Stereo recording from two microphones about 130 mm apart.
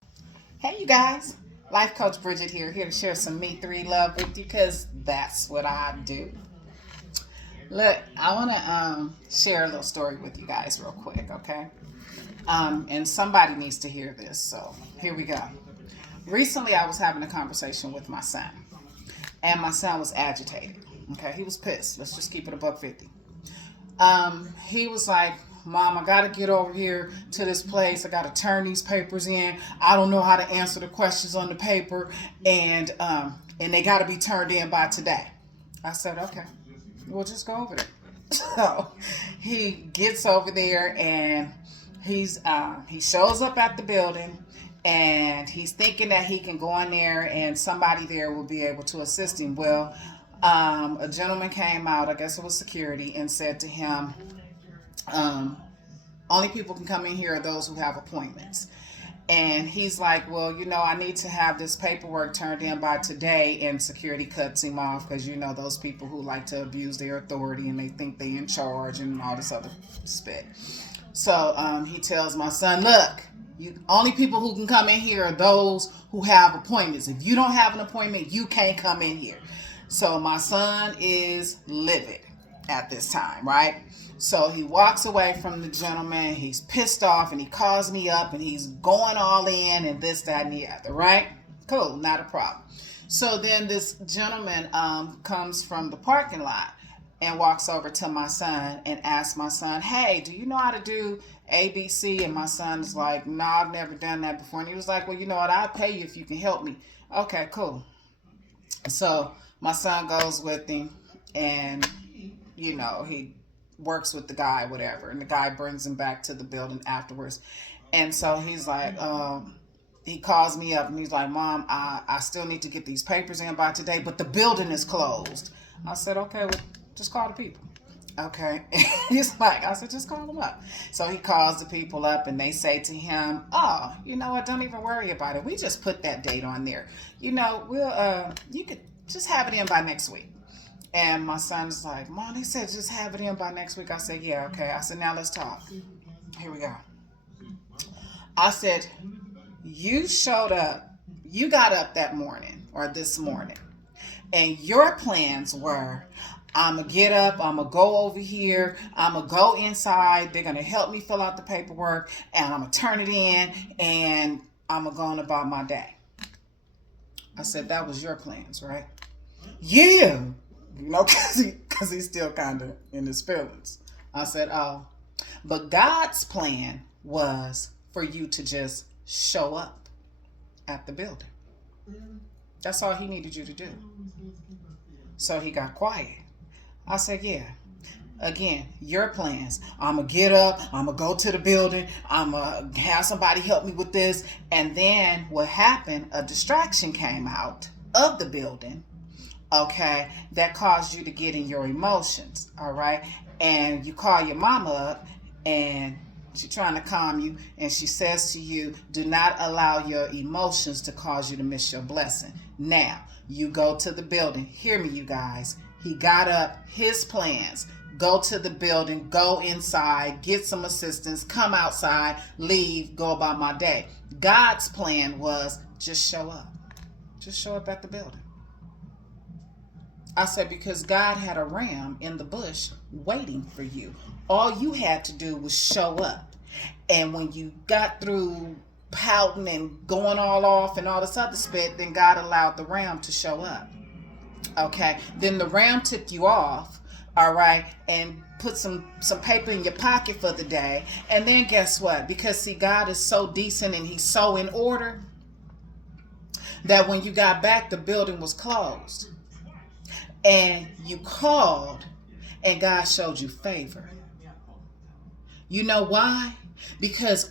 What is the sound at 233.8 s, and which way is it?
Speech, 25° right (ahead or behind).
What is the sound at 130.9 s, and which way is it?
A woman's voice, 25° right (ahead or behind).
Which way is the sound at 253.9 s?
25° right (ahead or behind).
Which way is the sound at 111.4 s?
20° right (ahead or behind).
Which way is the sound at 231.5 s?
25° right (ahead or behind).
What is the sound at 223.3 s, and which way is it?
A man's voice, 30° left (ahead or behind).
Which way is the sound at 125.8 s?
25° right (ahead or behind).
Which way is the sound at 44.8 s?
20° right (ahead or behind).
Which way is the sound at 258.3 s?
30° left (ahead or behind).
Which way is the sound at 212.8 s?
25° left (ahead or behind).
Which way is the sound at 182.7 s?
25° right (ahead or behind).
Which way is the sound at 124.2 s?
30° left (ahead or behind).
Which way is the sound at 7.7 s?
30° right (ahead or behind).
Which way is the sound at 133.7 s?
30° right (ahead or behind).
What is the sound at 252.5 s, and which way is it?
Speech, 25° right (ahead or behind).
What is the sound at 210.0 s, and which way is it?
A man's voice, 30° left (ahead or behind).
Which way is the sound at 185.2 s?
25° right (ahead or behind).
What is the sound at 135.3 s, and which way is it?
A woman's voice, 25° right (ahead or behind).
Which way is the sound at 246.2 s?
30° left (ahead or behind).